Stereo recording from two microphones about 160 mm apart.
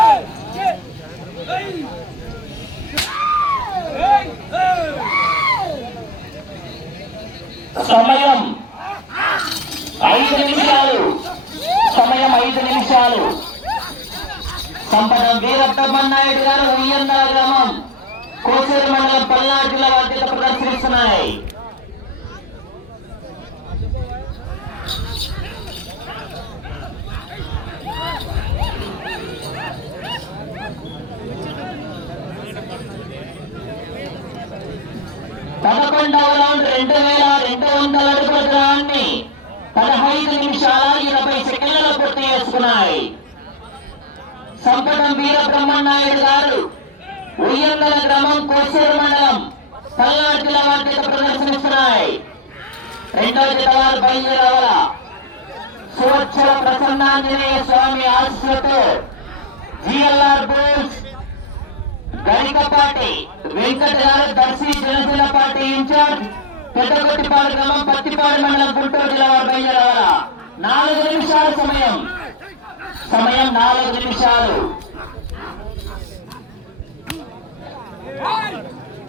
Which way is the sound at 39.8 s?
45° left (ahead or behind).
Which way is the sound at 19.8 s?
40° left (ahead or behind).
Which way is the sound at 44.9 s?
45° left (ahead or behind).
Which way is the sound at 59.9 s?
50° left (ahead or behind).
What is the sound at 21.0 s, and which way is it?
Speech, 45° left (ahead or behind).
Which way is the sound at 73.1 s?
55° left (ahead or behind).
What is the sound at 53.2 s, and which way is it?
A man's voice, 45° left (ahead or behind).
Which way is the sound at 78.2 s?
5° left (ahead or behind).